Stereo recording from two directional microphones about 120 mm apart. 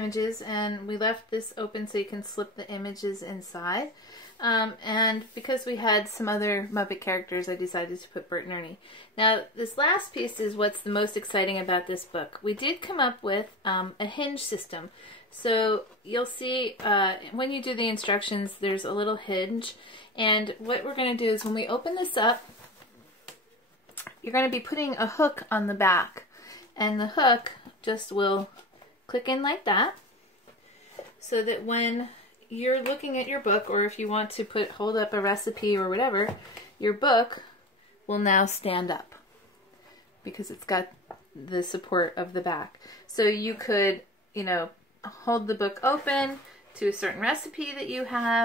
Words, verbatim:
images, and we left this open so you can slip the images inside. Um, and because we had some other Muppet characters, I decided to put Bert and Ernie. Now, this last piece is what's the most exciting about this book. We did come up with um, a hinge system. So you'll see uh, when you do the instructions, there's a little hinge. And what we're going to do is when we open this up, you're going to be putting a hook on the back. And the hook just will click in like that, so that when you're looking at your book, or if you want to put hold up a recipe or whatever, your book will now stand up because it's got the support of the back. So you could, you know, hold the book open to a certain recipe that you have.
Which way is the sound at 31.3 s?
75° left (ahead or behind).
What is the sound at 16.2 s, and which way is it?
Speech, 45° left (ahead or behind).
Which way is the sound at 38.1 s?
85° left.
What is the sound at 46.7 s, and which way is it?
A woman's voice, 10° right (ahead or behind).